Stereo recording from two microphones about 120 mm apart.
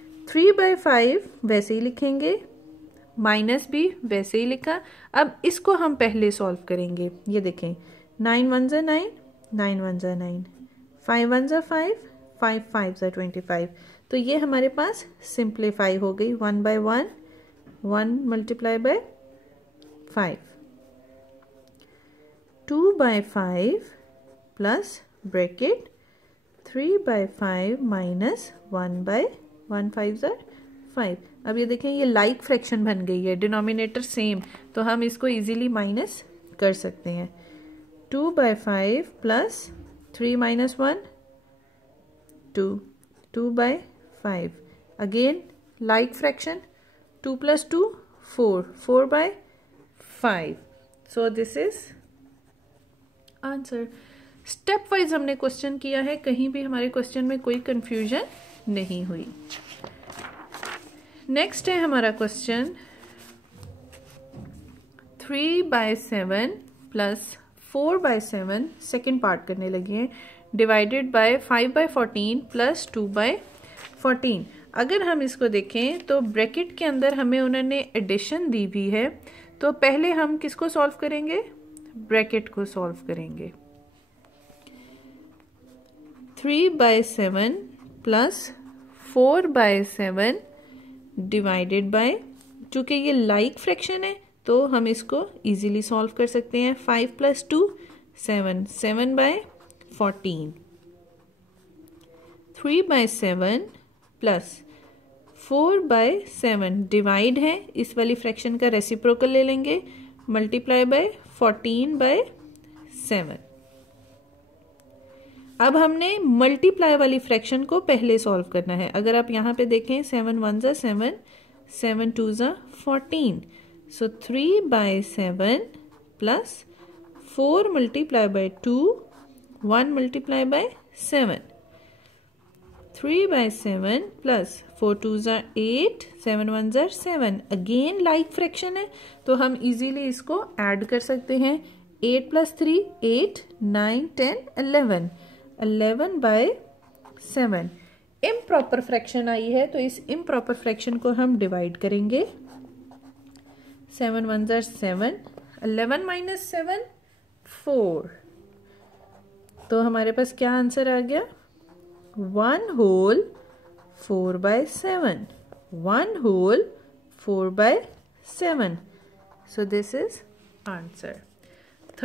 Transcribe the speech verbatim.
Three by five वैसे ही लिखेंगे, minus भी वैसे ही लिखा। अब इसको हम पहले सॉल्व करेंगे। ये देखें, नाइन वन ज़ा नाइन, नाइन वन ज़ा नाइन, फाइव वन ज़ा फाइव, फाइव फाइव ज़ा ट्वेंटी फाइव। तो ये हमारे पास सिंप्लीफाई हो गई, one by one, one multiply by five, to by five plus bracket three by five minus one by one, five ज़ा five. अब ये देखें, ये लाइक फ्रैक्शन बन गई है, डिनोमिनेटर सेम, तो हम इसको इजीली माइनस कर सकते हैं। To by five plus three minus one, to, to by five, again like fraction, two plus two four, four by five. So this is answer. Step wise हमने question किया है, कहीं भी हमारे क्वेश्चन में कोई कंफ्यूजन नहीं हुई। नेक्स्ट है हमारा question, three by seven plus four by seven, second part करने लगे हैं, divided by five by fourteen plus two by fourteen. अगर हम इसको देखें तो ब्रैकेट के अंदर हमें उन्होंने एडिशन दी हुई है, तो पहले हम किसको सॉल्व करेंगे, ब्रैकेट को सॉल्व करेंगे। Three by seven plus four by seven divided by, चूंकि ये लाइक फ्रैक्शन है तो हम इसको इजीली सॉल्व कर सकते हैं। Five plus two seven, seven by fourteen, three by seven plus four by seven divide है, इस वाली फ्रैक्शन का रेसिप्रोकल ले लेंगे, multiply by fourteen by seven. अब हमने मल्टीप्लाई वाली फ्रैक्शन को पहले सॉल्व करना है। अगर आप यहाँ पे देखें, सेवन वन ज़ा सेवन, सेवन टू ज़ा fourteen, so three by seven plus four multiply by two, one multiply by seven, three by seven plus four to ज़ा एट, सेवन वन ज़ा सेवन, अगेन लाइक फ्रैक्शन है तो हम easily इसको add कर सकते हैं। Eight plus three eight, nine ten eleven, eleven by seven. Improper fraction आई है तो इस इम्प्रॉपर फ्रैक्शन को हम डिवाइड करेंगे। सेवन वन ज़ा seven, eleven minus seven four, तो हमारे पास क्या आंसर आ गया, one whole four by seven, one whole four by seven. So this is answer.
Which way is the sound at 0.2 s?
25° left (ahead or behind).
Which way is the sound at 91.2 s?
65° left (ahead or behind).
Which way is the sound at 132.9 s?
60° left (ahead or behind).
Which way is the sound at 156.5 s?
45° right (ahead or behind).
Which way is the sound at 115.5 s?
65° left (ahead or behind).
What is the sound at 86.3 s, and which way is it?
A woman's voice, 60° left (ahead or behind).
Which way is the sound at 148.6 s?
30° right (ahead or behind).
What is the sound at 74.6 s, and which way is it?
A woman's voice, 5° left (ahead or behind).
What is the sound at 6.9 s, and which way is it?
A woman's voice, 35° left (ahead or behind).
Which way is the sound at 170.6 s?
Centre (ahead or behind).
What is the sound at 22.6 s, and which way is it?
A woman's voice, 30° left (ahead or behind).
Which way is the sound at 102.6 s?
65° left (ahead or behind).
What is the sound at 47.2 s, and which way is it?
Speech, 35° left (ahead or behind).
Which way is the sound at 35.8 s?
35° left (ahead or behind).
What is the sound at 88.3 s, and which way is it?
Speech, 30° left (ahead or behind).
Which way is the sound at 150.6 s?
45° left (ahead or behind).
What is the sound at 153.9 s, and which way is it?
A woman's voice, 45° left (ahead or behind).